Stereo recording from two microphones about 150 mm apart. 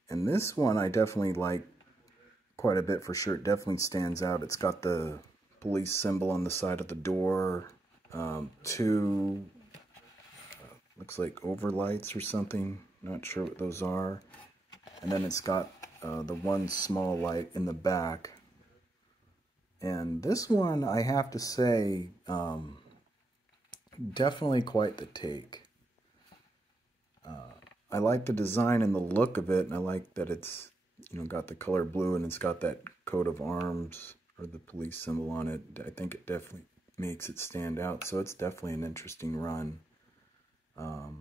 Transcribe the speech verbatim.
And this one I definitely like quite a bit for sure. It definitely stands out. It's got the police symbol on the side of the door. Um, two, uh, looks like overlights or something. Not sure what those are. And then it's got uh, the one small light in the back. And this one, I have to say, um, definitely quite the take. Uh, I like the design and the look of it, and I like that it's, you know, got the color blue and it's got that coat of arms or the police symbol on it. I think it definitely makes it stand out. So it's definitely an interesting run. Um,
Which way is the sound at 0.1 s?
20° left (ahead or behind).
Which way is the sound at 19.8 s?
25° left (ahead or behind).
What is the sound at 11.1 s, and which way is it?
Speech, 15° left (ahead or behind).